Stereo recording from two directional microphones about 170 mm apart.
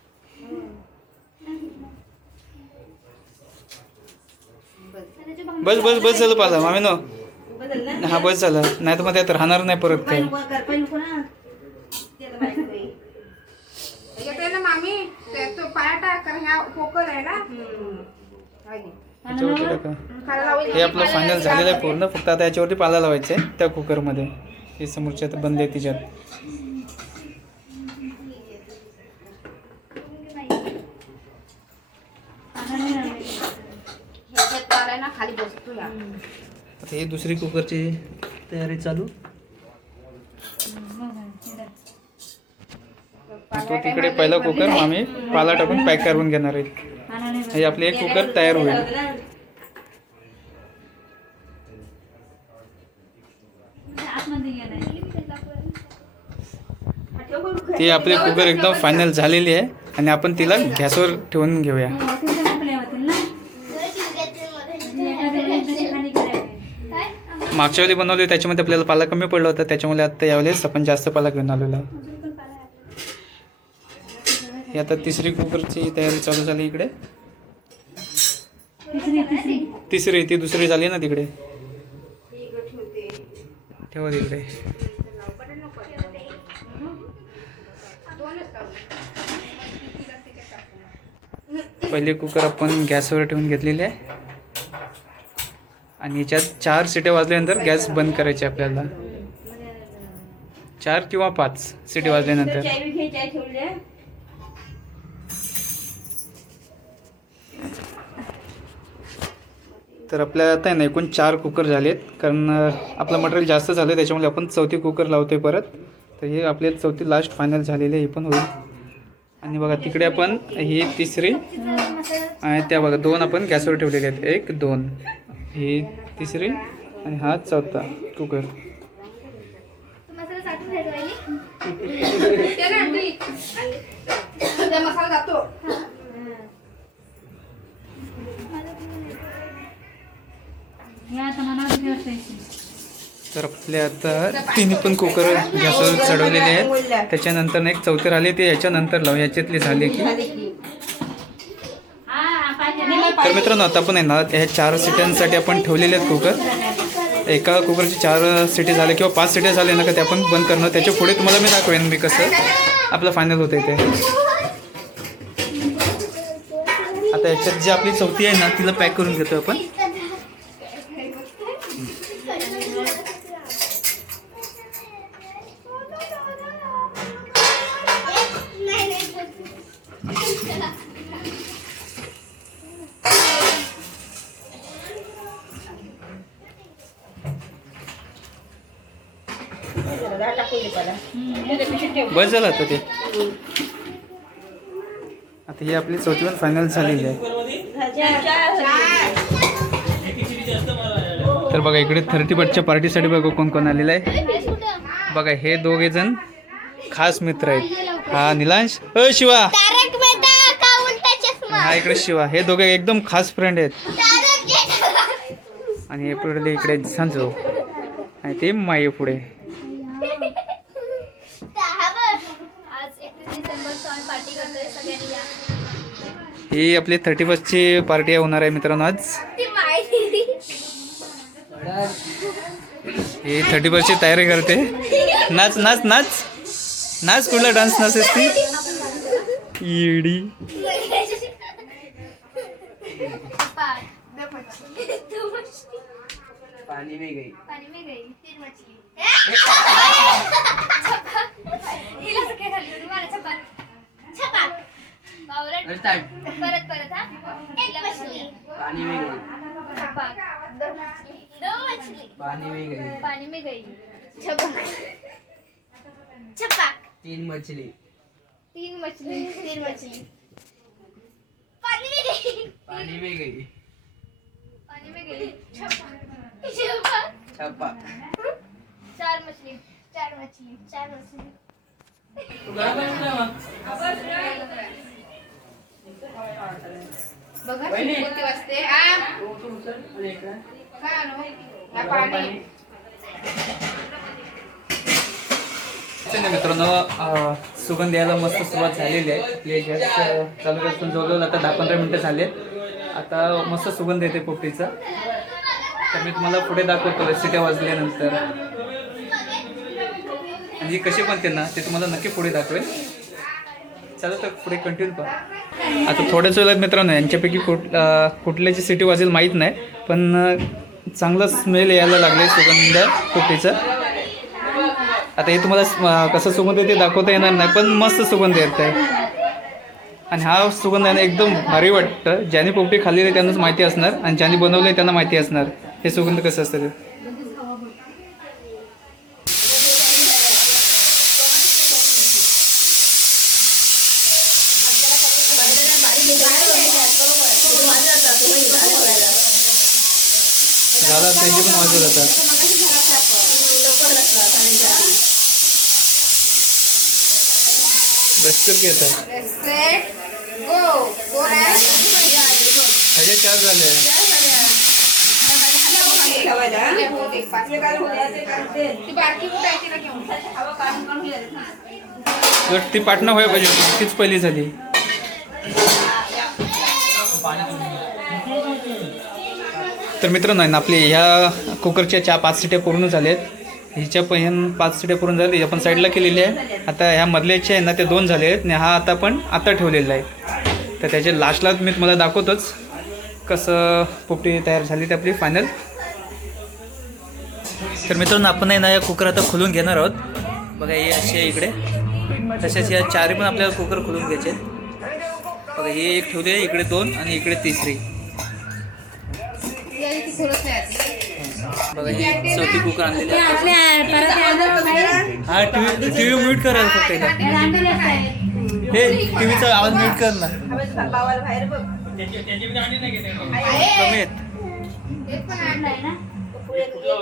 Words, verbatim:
बस बस बस झालं पाहिजे मामी नो हा बस झाला नाही तर मग त्यात राहणार नाही परत काय मामी तो पाया हे आपलं फायनल झालेलं आहे पूर्ण फक्त आता याच्यावरती पाला लावायचं आहे त्या कुकरमध्ये हे समोरच्या बंद आहे तिच्यात हे दुसरी कुकरची तयारी चालू तो तिकडे पहिला कुकर आम्ही पाला टाकून पॅक करून घेणार आहे हे आपले एक कुकर तयार होईल ती आपली कुकर एकदम फायनल झालेली आहे आणि आपण तिला गॅसवर ठेवून घेऊया मागच्या वेळी बनवली त्याच्यामध्ये आपल्याला पाला कमी पडला होता त्याच्यामुळे आता यावेळेस आपण जास्त पाला घेऊन आलेला आहे ही आता तिसरी कुकरची तयारी चालू झाली इकडे तिसरी ती दुसरी झाली ना तिकडे ठेवा तिकडे पहिली कुकर आपण गॅसवर ठेवून घेतलेली आहे आणि याच्यात चार शिट्या वाजल्यानंतर गॅस बंद करायचे आपल्याला चार किंवा पाच शिटी वाजल्यानंतर तर आपल्या आता ना एकूण चार कुकर झालेत कारण आपलं मटेरियल जास्त झालं त्याच्यामुळे आपण चौथी कुकर लावतोय परत तर हे आपले चौथी लास्ट फायनल झालेली आहे हे पण होईल आणि बघा तिकडे आपण ही तिसरी आणि त्या बघा दोन आपण गॅसवर ठेवलेले आहेत एक दोन ही तिसरी आणि हा चौथा कुकर तर आपल्या आता तिन्ही पण कुकर गॅसवर चढवलेले आहेत त्याच्यानंतर एक चौथे राहिले ते याच्यानंतर लावू याच्यातली झाले की तर मित्रांनो आता आपण आहे ना ह्या चार सिट्यांसाठी आपण ठेवलेले आहेत कुकर एका कुकरची चार सिटी झाले किंवा पाच सिट्या झाले ना का ते आपण बंद करणं त्याच्या पुढे तुम्हाला मी दाखवेन मी कसं आपलं फायनल होतं ते आता याच्यात जी आपली चौथी आहे ना तिला पॅक करून घेतो आपण बस झालं आता ते आता ही आपली चौथी पण फायनल झालेली आहे तर बघा इकडे थर्टी बर्थच्या पार्टीसाठी बघा कोण कोण आलेलं आहे बघा हे दोघे जण खास मित्र आहेत हा निलांश अ शिवा हा इकडे शिवा हे दोघे एकदम खास फ्रेंड आहेत आणि हे पुढे इकडे संजू आणि ते माये पुढे आज एकतीस डिसेंबर आम्ही पार्टी करतोय, सगळ्यांनी या. ही आपली थर्टी फर्स्टची पार्टी होणार आहे मित्रांनो आज. ही थर्टी फर्स्टची तयारी करते. नाच नाच नाच नाच कुठला डान्स नसेस ती इडी. पानी में गई पानी में गई तीन मछली. हिला सके खाली तुम्हाला छपाक छपाक बावरट परत परत हा. एक मछली पानी में गई छपाक. दो मछली दो मछली पानी में गई पानी में गई छपाक छपाक. तीन मछली तीन मछली तीन मछली पानी में गई पानी में गई पानी में गई छपाक छपाक छपाक. चार मछली चार मछली चार मछली. बघा किती वाजते. आ काय आणू या पाणी. मित्रांनो सुगंध यायला मस्त सुरुवात झालेली आहे. आपले गॅस चालू करून जवळजवळ आता दहा पंधरा मिनटं झाले. आता मस्त सुगंध येते पोपटीचा. तर मी तुम्हाला पुढे दाखवतो शिट्या वाजल्यानंतर, आणि कशी बनते ना ते तुम्हाला नक्की पुढे दाखवेल. चालू तर पुढे कंटिन्यू करा. आता थोड्याच वेळात मित्रांनो यांच्यापैकी कुठ कुठल्याची सिटी वाजेल माहीत नाही, पण चांगला स्मेल यायला लागले सुगंध पोपटीचा. आता हे तुम्हाला कसं सुगंध ते दाखवता येणार नाही, पण मस्त सुगंध येत आहे. आणि हा सुगंध आहे ना एकदम भारी वाटतं. ज्यांनी पोपटी खाल्ली आहे त्यांनाच माहिती असणार, आणि ज्यांनी बनवले त्यांना माहिती असणार हे सुगंध कसं असतं ते. झाला त्यांची पण वाजत जातात. ह्याचे चार झाले. ती पाटणा व्हायला पाहिजे, तीच पहिली झाली. तर मित्रांनो ना आपली ह्या कुकरच्या चहा पाच सिट्या पूर्ण झाल्यात. हिच्या पण पाच सिट्या पूर्ण झाली, आपण साईडला केलेली आहे. आता ह्या मधल्याच्या आहे ना ते दोन झाले आहेत, आणि हा आता पण आता ठेवलेला आहे. तर त्याच्या लास्टला मी तुम्हाला दाखवतोच कसं पोपटी तयार झाली ते आपली फायनल. तर मित्रांनो आपण आहे ना या कुकर आता खोलून घेणार आहोत. बघा हे अशी आहे इकडे, तशाच या चारी पण आपल्याला कुकर खोलून घ्यायचे. बघा हे एक ठेवले आहे, इकडे दोन आणि इकडे तिसरी. बघा ही चौथी कुकर आणलेली आहे. हा टीव्ही टीव्ही म्यूट करायला फक्त हे टीव्हीचा आवाज म्यूट कर ना. कमी आहेत.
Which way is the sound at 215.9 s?
5° left (ahead or behind).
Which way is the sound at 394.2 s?
25° left (ahead or behind).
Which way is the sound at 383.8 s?
5° left (ahead or behind).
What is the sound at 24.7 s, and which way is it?
A man's voice, 5° right (ahead or behind).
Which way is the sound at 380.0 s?
10° left (ahead or behind).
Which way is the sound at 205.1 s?
5° right (ahead or behind).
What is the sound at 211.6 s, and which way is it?
A man's voice, centre (ahead or behind).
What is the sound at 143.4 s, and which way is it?
Speech, 10° left (ahead or behind).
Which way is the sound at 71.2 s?
5° left (ahead or behind).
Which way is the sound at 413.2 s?
70° left (ahead or behind).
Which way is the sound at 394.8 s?
10° left (ahead or behind).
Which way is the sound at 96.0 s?
5° left (ahead or behind).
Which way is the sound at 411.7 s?
Centre (ahead or behind).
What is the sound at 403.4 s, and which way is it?
A man's voice, 5° right (ahead or behind).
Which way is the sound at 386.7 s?
10° left (ahead or behind).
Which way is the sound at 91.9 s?
Centre (ahead or behind).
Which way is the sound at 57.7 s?
Centre (ahead or behind).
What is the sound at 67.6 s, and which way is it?
Speech, centre (ahead or behind).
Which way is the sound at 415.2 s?
10° right (ahead or behind).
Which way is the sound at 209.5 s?
40° left (ahead or behind).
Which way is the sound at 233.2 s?
Centre (ahead or behind).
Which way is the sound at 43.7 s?
5° left (ahead or behind).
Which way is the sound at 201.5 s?
Centre (ahead or behind).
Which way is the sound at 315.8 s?
10° left (ahead or behind).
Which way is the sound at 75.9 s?
15° right (ahead or behind).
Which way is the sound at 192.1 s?
10° left (ahead or behind).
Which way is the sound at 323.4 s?
10° left (ahead or behind).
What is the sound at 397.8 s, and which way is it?
Speech, centre (ahead or behind).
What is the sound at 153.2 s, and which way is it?
Speech, 5° left (ahead or behind).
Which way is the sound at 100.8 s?
Centre (ahead or behind).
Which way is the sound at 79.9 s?
Centre (ahead or behind).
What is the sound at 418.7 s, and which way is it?
A man's voice, 10° left (ahead or behind).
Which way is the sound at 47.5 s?
Centre (ahead or behind).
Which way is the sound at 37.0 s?
Centre (ahead or behind).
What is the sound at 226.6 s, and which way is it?
Speech, centre (ahead or behind).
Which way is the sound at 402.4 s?
5° right (ahead or behind).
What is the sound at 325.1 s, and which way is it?
Speech, 5° left (ahead or behind).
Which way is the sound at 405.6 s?
5° right (ahead or behind).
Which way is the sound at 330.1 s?
10° left (ahead or behind).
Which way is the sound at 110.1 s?
Centre (ahead or behind).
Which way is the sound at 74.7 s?
5° right (ahead or behind).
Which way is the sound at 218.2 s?
5° left (ahead or behind).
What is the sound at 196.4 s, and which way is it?
A man's voice, 5° left (ahead or behind).